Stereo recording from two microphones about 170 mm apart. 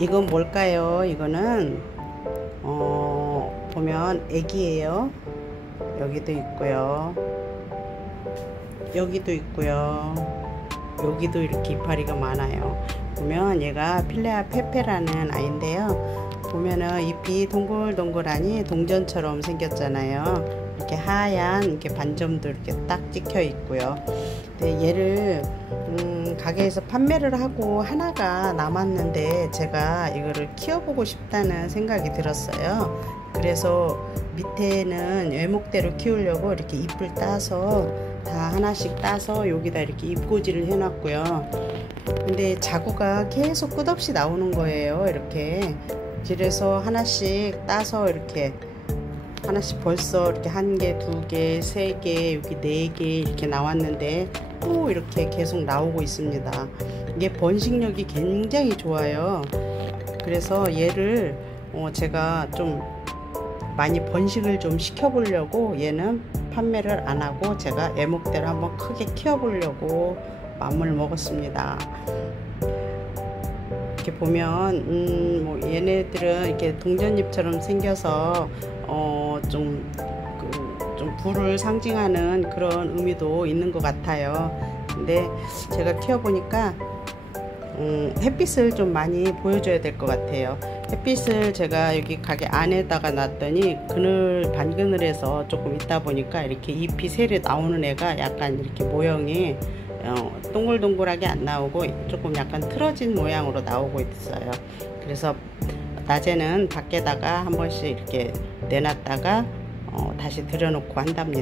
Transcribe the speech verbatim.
이건 뭘까요? 이거는 어, 보면 애기예요. 여기도 있고요, 여기도 있고요, 여기도 이렇게 이파리가 많아요. 보면 얘가 필레아 페페라는 아이인데요. 보면은 잎이 동글동글하니 동전처럼 생겼잖아요. 이렇게 하얀 이렇게 반점도 이렇게 딱 찍혀 있고요. 근데 얘를 음, 가게에서 판매를 하고 하나가 남았는데 제가 이거를 키워보고 싶다는 생각이 들었어요. 그래서 밑에는 외목대로 키우려고 이렇게 잎을 따서 다 하나씩 따서 여기다 이렇게 잎꽂이를 해놨고요. 근데 자구가 계속 끝없이 나오는 거예요. 이렇게. 그래서 하나씩 따서 이렇게 하나씩 벌써 이렇게 한 개, 두 개, 세 개, 여기 네 개 이렇게 나왔는데 또 이렇게 계속 나오고 있습니다. 이게 번식력이 굉장히 좋아요. 그래서 얘를 어 제가 좀 많이 번식을 좀 시켜 보려고 얘는 판매를 안 하고 제가 애목대로 한번 크게 키워 보려고 마음을 먹었습니다. 이렇게 보면 음, 뭐 얘네들은 이렇게 동전잎처럼 생겨서 어, 좀, 그, 좀 불을 상징하는 그런 의미도 있는 것 같아요. 근데 제가 키워보니까 음, 햇빛을 좀 많이 보여줘야 될 것 같아요. 햇빛을 제가 여기 가게 안에다가 놨더니 그늘 반그늘에서 조금 있다 보니까 이렇게 잎이 새로 나오는 애가 약간 이렇게 모형이 어, 동글동글하게 안 나오고 조금 약간 틀어진 모양으로 나오고 있어요. 그래서 낮에는 밖에다가 한 번씩 이렇게 내놨다가 어, 다시 들여놓고 한답니다.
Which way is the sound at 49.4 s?
Centre (ahead or behind).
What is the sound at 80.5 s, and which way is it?
Speech, centre (ahead or behind).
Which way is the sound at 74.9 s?
Centre (ahead or behind).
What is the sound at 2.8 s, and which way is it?
Speech, 5° right (ahead or behind).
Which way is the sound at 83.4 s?
Centre (ahead or behind).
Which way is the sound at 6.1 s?
Centre (ahead or behind).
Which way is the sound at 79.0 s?
Centre (ahead or behind).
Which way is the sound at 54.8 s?
5° right (ahead or behind).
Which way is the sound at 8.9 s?
Centre (ahead or behind).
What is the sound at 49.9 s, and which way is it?
Speech, centre (ahead or behind).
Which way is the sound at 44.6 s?
5° right (ahead or behind).